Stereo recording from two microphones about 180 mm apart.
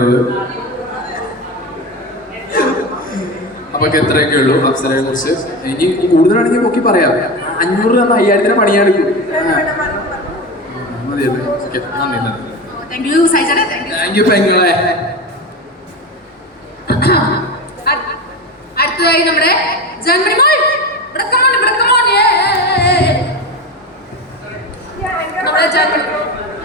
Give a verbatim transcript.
അപ്പൊ എത്രയൊക്കെ ഉള്ളൂ അപ്സരയെ കുറിച്ച്. ഇനി കൂടുതലാണെങ്കിൽ നോക്കി പറയാം. അഞ്ഞൂറ് തന്ന അയ്യായിരത്തിന് പണിയാണെടുക്കും. മതിയല്ലേ? ഓക്കെ, നന്ദി. താങ്ക് യു പെങ്ങളെ. അടുത്തതായി നമ്മുടെ ജന്മി മോൾ. നമ്മുടെ ജന്മി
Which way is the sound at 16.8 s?
60° left (ahead or behind).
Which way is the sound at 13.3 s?
55° left (ahead or behind).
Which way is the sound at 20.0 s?
60° left (ahead or behind).